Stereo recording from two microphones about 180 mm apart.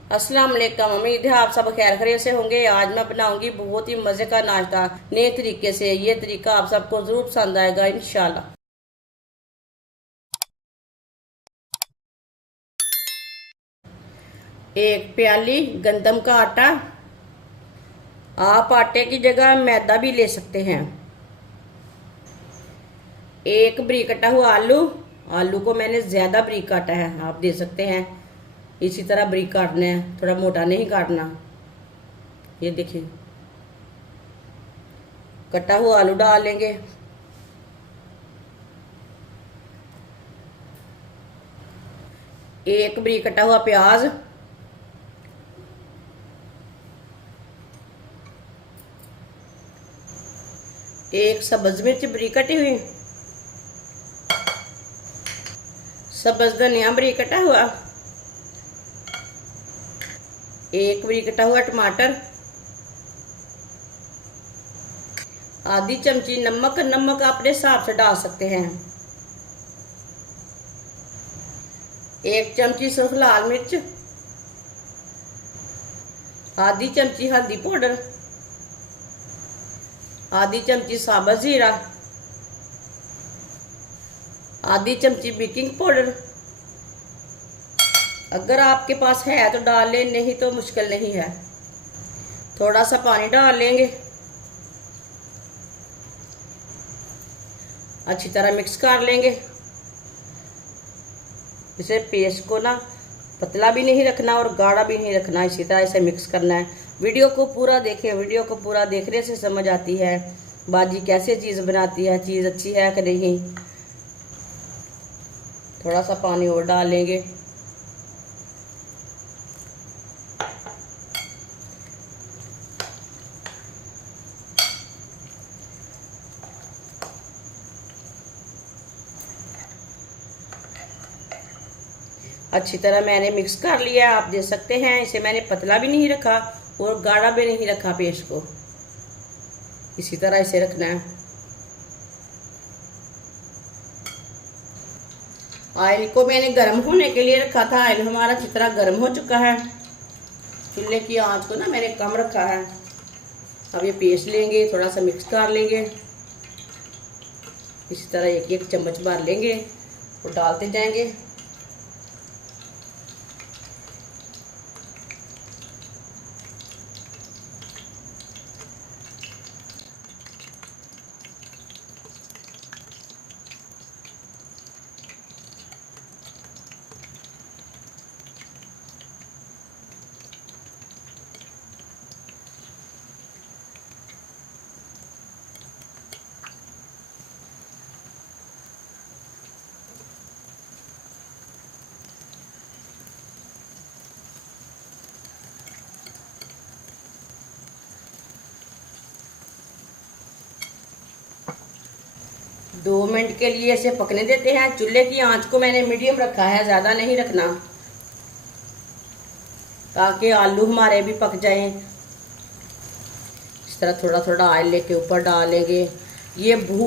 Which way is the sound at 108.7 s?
55° left (ahead or behind).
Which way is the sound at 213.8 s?
60° left (ahead or behind).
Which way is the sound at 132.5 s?
55° left (ahead or behind).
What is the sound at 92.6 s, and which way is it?
A woman's voice, 60° left (ahead or behind).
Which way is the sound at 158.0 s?
60° left (ahead or behind).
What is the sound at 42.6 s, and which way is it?
A woman's voice, 60° left (ahead or behind).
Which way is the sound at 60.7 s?
60° left (ahead or behind).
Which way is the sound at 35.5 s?
60° left (ahead or behind).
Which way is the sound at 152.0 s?
55° left (ahead or behind).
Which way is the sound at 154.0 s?
60° left (ahead or behind).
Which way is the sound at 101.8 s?
55° left (ahead or behind).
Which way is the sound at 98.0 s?
55° left (ahead or behind).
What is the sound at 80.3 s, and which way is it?
A woman's voice, 55° left (ahead or behind).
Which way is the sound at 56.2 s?
60° left (ahead or behind).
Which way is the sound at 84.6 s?
55° left (ahead or behind).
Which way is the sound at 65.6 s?
60° left (ahead or behind).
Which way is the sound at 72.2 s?
55° left (ahead or behind).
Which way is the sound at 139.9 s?
60° left (ahead or behind).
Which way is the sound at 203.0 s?
55° left (ahead or behind).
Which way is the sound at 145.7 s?
55° left (ahead or behind).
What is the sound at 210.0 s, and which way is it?
A woman's voice, 55° left (ahead or behind).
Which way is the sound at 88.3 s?
60° left (ahead or behind).